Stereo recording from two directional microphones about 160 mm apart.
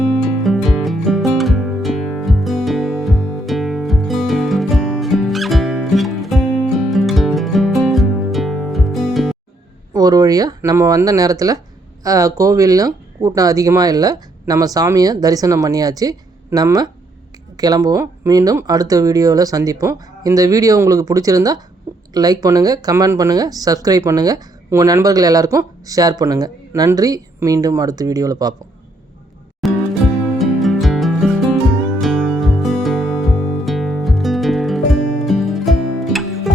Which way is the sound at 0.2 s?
Centre (ahead or behind).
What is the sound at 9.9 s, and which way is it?
Speech, 25° right (ahead or behind).